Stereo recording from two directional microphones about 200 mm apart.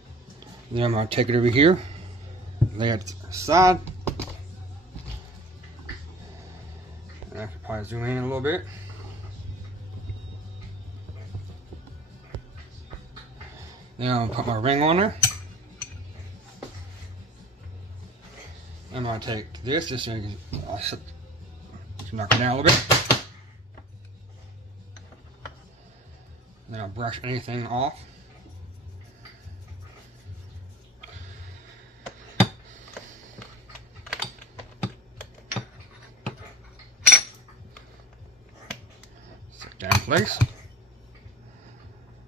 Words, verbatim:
Then I'm going to take it over here, lay it aside. And I could probably zoom in a little bit. Then I'm going to put my ring on her. I'm going to take this just so you can uh, set, knock it down a little bit. Then I'll brush anything off. Set down in place.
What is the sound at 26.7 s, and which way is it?
Speech, 30° right (ahead or behind).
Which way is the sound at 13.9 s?
30° right (ahead or behind).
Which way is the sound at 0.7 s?
30° right (ahead or behind).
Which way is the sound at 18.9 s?
20° right (ahead or behind).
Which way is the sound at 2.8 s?
20° right (ahead or behind).